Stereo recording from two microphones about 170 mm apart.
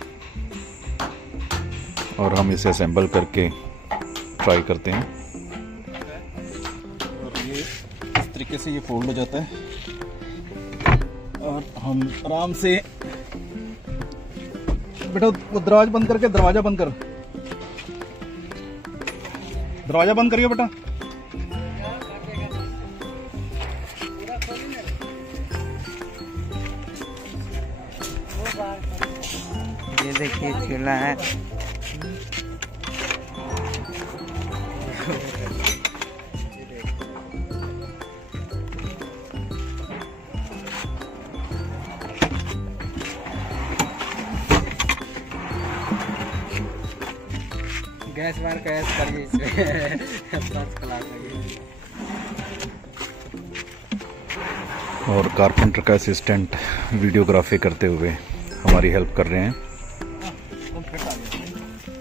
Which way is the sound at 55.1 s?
25° right (ahead or behind).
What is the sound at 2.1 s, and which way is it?
Speech, 15° right (ahead or behind).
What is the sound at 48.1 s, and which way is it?
Speech, 70° right (ahead or behind).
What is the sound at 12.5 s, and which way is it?
Speech, 10° left (ahead or behind).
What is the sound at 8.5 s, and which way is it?
Speech, 10° left (ahead or behind).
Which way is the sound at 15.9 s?
Centre (ahead or behind).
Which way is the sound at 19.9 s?
30° left (ahead or behind).